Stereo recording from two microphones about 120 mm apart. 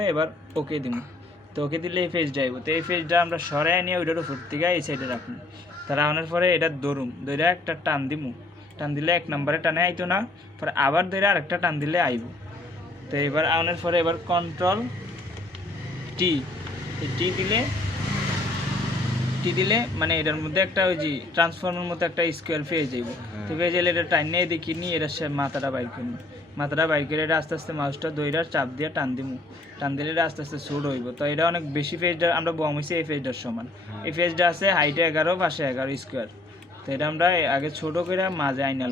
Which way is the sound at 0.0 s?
45° right (ahead or behind).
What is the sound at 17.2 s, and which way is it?
Speech, 40° right (ahead or behind).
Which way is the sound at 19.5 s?
35° right (ahead or behind).